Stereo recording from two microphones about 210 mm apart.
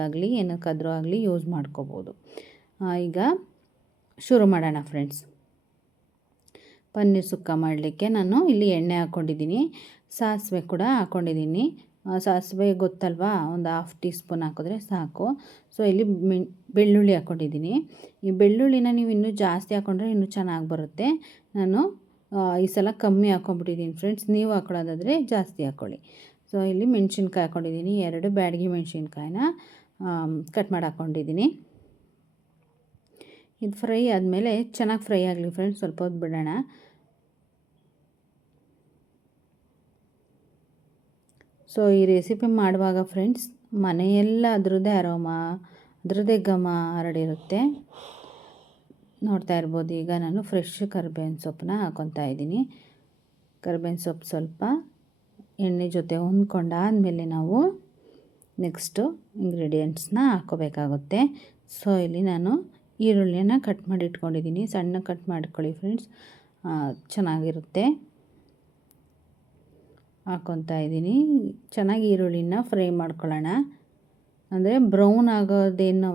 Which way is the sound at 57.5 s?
5° left (ahead or behind).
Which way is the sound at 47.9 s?
30° right (ahead or behind).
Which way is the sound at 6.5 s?
5° left (ahead or behind).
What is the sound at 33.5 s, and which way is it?
A woman's voice, 5° left (ahead or behind).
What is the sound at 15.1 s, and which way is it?
Speech, 25° left (ahead or behind).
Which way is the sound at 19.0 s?
10° left (ahead or behind).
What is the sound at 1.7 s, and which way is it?
A woman's voice, 20° left (ahead or behind).